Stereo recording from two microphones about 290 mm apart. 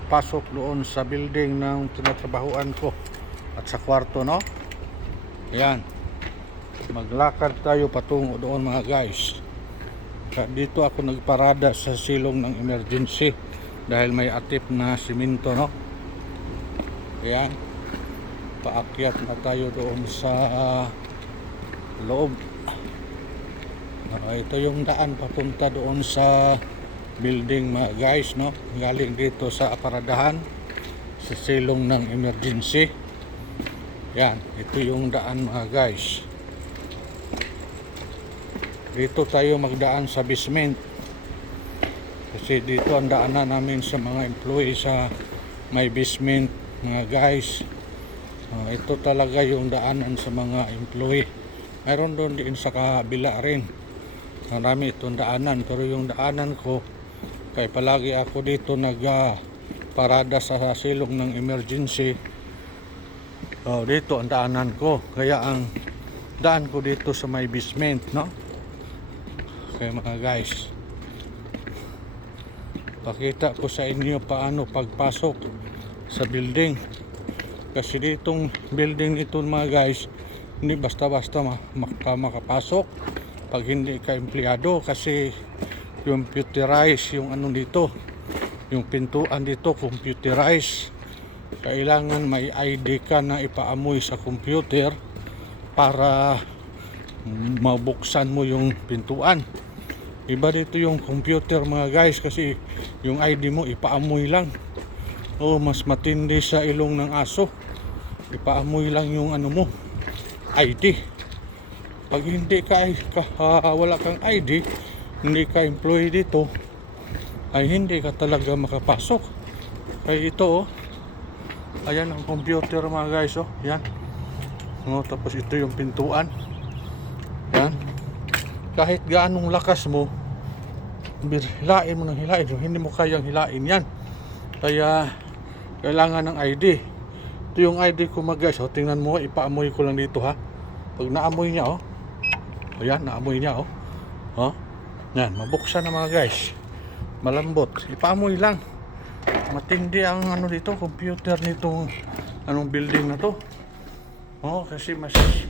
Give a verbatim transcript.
pasok doon sa building ng tinatrabahuan ko at sa kwarto, no? Ayan, maglakad tayo patungo doon mga guys. Dito ako nagparada sa silong ng emergency dahil may atip na simento, no? Ayan, paakyat na tayo doon sa uh, loob. Uh, ito yung daan papunta doon sa building mga guys, no? Galing dito sa paradahan sa silong ng emergency. Yan, ito yung daan mga guys. Dito tayo magdaan sa basement kasi dito ang daanan namin sa mga employee sa may basement mga guys. Uh, ito talaga yung daanan sa mga employee. Mayroon doon din sa kabila rin, marami itong daanan, pero yung daanan ko kaya palagi ako dito nag uh, parada sa silong ng emergency. Uh, dito ang daanan ko, kaya ang daan ko dito sa may basement, no? Okay mga guys, pakita ko sa inyo paano pagpasok sa building. Kasi ditong building ito mga guys, hindi basta-basta maka makapasok pag hindi ka empleyado, kasi computerize yung ano dito, yung pintuan dito computerize. Kailangan may I D ka na ipaamoy sa computer para mabuksan mo yung pintuan. Iba dito yung computer mga guys, kasi yung I D mo ipaamoy lang. Oh, mas matindi sa ilong ng aso. Ipaamoy lang yung ano mo, I D. Pag hindi ka, ka uh, wala kang I D, hindi ka employee dito, ay hindi ka talaga makapasok. Kaya ito, oh, ayan ang computer mga guys, oh, yan. Oh, tapos ito yung pintuan. Yan. Kahit gaanong lakas mo, hilain mo ng hilain, hindi mo kayang hilain yan. Kaya kailangan ng I D. Ito yung I D ko mga guys, oh, tingnan mo, ipaamoy ko lang dito ha. Pag naamoy niya, oh, ayan, naamoy niya, oh, oh, yan, mabuksan na mga guys, malambot, ipaamoy lang. Matindi ang ano dito, computer nitong anong building na to. Oh, kasi mas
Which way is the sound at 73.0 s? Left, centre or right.
Centre.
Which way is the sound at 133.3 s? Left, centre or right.
Centre.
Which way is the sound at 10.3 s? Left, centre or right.
Left.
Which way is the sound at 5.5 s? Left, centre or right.
Centre.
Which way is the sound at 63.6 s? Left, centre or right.
Centre.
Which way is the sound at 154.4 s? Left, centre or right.
Centre.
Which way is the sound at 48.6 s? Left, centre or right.
Left.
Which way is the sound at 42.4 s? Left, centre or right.
Left.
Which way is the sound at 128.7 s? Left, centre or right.
Centre.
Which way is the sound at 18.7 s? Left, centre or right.
Left.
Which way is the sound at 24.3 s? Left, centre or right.
Left.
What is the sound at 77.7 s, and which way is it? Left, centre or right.
Speech, centre.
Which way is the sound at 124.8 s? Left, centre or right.
Centre.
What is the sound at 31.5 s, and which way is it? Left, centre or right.
Speech, left.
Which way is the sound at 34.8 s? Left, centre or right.
Left.